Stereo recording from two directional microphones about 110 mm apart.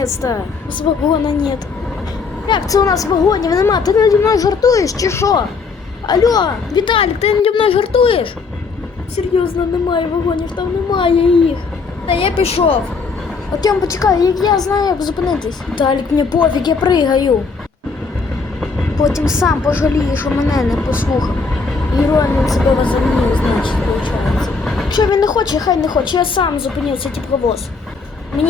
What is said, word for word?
Наконец-то! У нас вагона нет. Як це у нас вагонів нема? Ти наді мною жартуєш чи що? Алло, Віталік, ти наді мною жартуєш? Серйозно, немає вагонів, там немає їх. Та я пішов. Артем, почекай, як я знаю, як зупинитись. Віталік, мені пофіг, я пригаю. Потім сам пожаліє, що мене не послухав. Героєм він себе возомнив, значить, виходить. Якщо він не хоче, хай не хоче, я сам зупиню цей тепловоз. Мені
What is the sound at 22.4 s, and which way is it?
A woman's voice, centre (ahead or behind).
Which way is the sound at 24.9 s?
40° left (ahead or behind).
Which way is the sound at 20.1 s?
25° left (ahead or behind).